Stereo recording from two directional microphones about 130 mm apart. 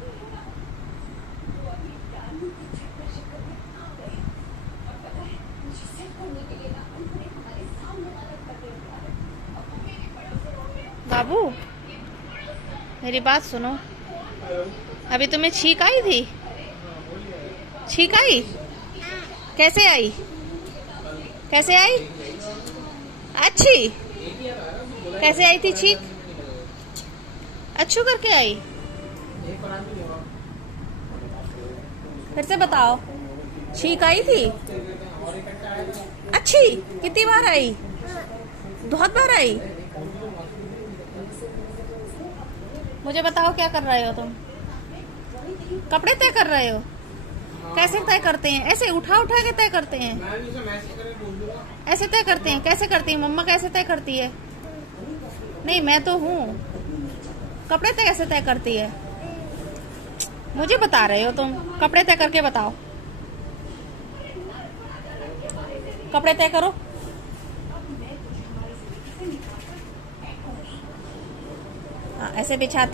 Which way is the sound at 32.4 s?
90° right.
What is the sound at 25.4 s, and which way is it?
A woman's voice, 90° right.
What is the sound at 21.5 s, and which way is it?
A woman's voice, 75° right (ahead or behind).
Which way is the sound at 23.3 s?
90° right.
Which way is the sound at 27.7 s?
55° right (ahead or behind).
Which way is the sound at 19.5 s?
90° right.